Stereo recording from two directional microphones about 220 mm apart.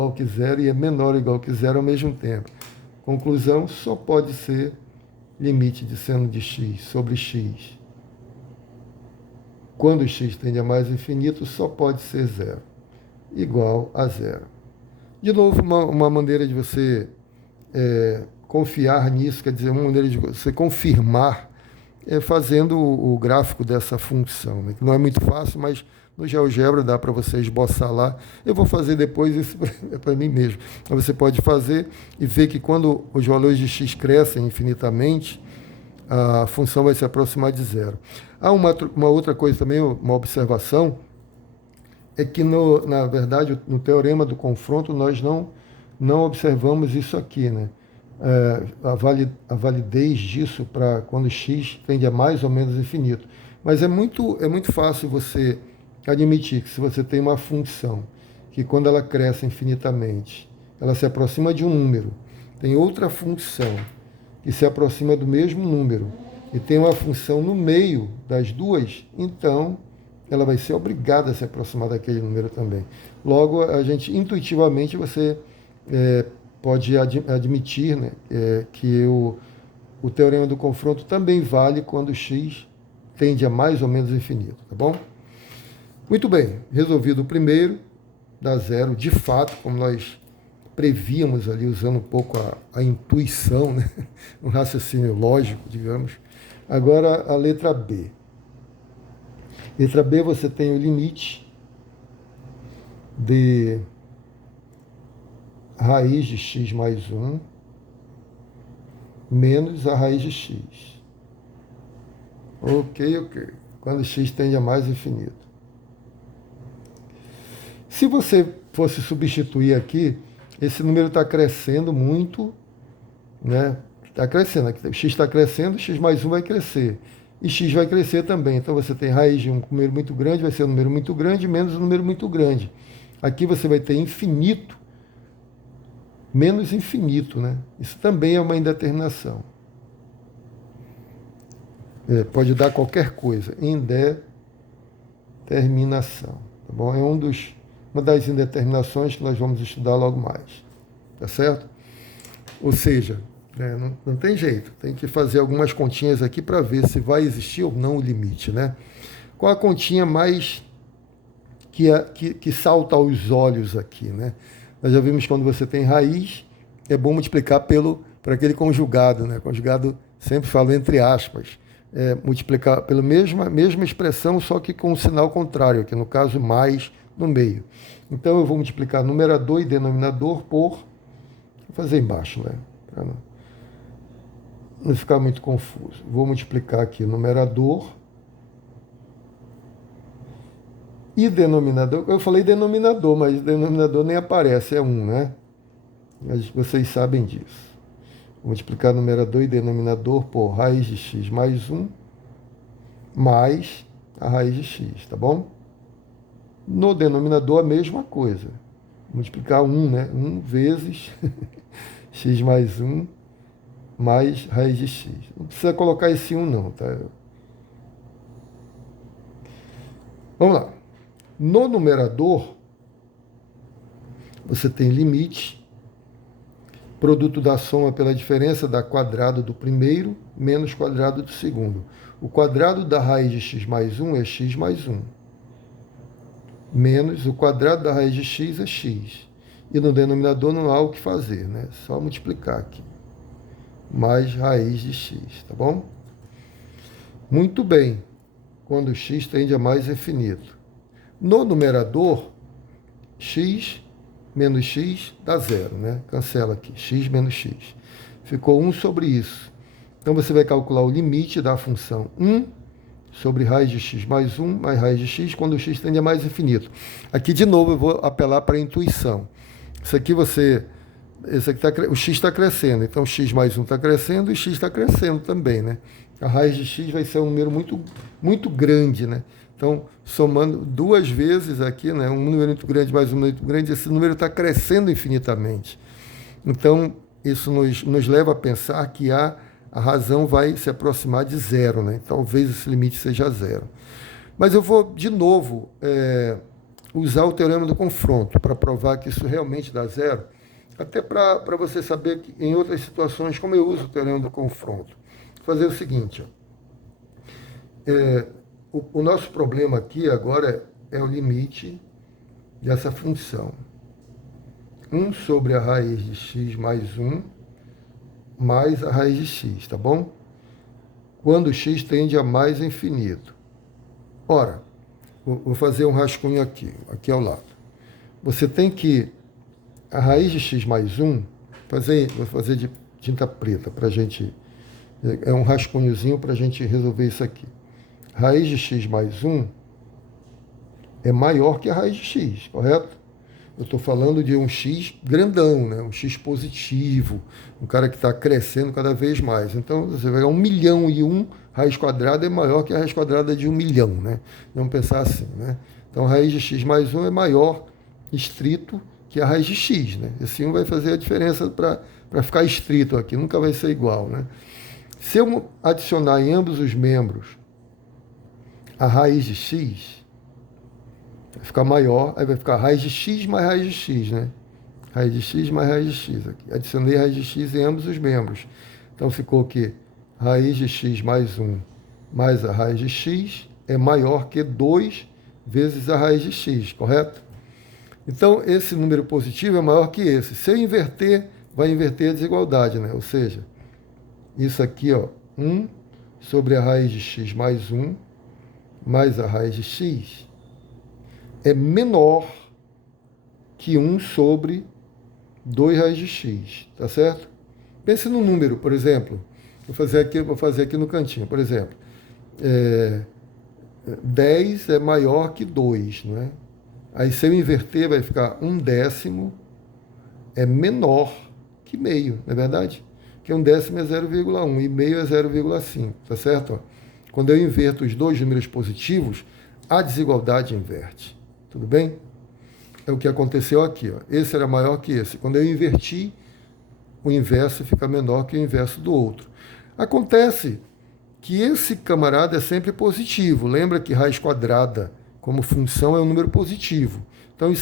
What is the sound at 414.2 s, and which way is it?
Speech, 50° left (ahead or behind).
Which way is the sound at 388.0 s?
50° left (ahead or behind).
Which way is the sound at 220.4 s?
45° left (ahead or behind).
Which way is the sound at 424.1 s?
45° left (ahead or behind).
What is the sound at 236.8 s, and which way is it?
A man's voice, 40° left (ahead or behind).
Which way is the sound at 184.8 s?
35° left (ahead or behind).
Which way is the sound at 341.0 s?
35° left (ahead or behind).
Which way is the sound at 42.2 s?
50° left (ahead or behind).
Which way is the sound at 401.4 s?
45° left (ahead or behind).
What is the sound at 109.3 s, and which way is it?
Speech, 30° left (ahead or behind).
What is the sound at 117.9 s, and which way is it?
Speech, 35° left (ahead or behind).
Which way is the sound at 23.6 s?
55° left (ahead or behind).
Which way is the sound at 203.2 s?
40° left (ahead or behind).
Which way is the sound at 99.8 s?
35° left (ahead or behind).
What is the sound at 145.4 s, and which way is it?
A man's voice, 35° left (ahead or behind).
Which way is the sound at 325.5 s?
60° left (ahead or behind).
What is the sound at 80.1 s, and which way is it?
Speech, 35° left (ahead or behind).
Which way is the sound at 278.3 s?
45° left (ahead or behind).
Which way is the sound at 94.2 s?
50° left (ahead or behind).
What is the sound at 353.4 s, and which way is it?
Speech, 45° left (ahead or behind).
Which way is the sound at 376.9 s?
45° left (ahead or behind).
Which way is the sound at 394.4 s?
45° left (ahead or behind).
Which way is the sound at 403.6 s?
45° left (ahead or behind).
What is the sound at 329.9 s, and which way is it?
Speech, 45° left (ahead or behind).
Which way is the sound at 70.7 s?
35° left (ahead or behind).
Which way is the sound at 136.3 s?
35° left (ahead or behind).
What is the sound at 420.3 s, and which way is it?
Speech, 50° left (ahead or behind).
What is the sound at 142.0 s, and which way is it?
Speech, 45° left (ahead or behind).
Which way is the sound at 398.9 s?
45° left (ahead or behind).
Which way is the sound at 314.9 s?
45° left (ahead or behind).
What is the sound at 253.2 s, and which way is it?
A man's voice, 45° left (ahead or behind).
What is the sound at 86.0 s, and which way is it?
Speech, 45° left (ahead or behind).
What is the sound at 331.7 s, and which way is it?
Speech, 55° left (ahead or behind).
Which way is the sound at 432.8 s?
55° left (ahead or behind).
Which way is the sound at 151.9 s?
40° left (ahead or behind).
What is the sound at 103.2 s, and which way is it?
Speech, 30° left (ahead or behind).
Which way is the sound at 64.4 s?
35° left (ahead or behind).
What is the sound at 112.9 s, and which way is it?
Speech, 40° left (ahead or behind).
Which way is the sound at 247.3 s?
45° left (ahead or behind).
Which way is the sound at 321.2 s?
45° left (ahead or behind).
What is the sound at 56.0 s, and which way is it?
A man's voice, 35° left (ahead or behind).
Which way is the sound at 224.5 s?
45° left (ahead or behind).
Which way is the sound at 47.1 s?
35° left (ahead or behind).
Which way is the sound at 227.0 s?
40° left (ahead or behind).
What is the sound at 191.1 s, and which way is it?
Speech, 35° left (ahead or behind).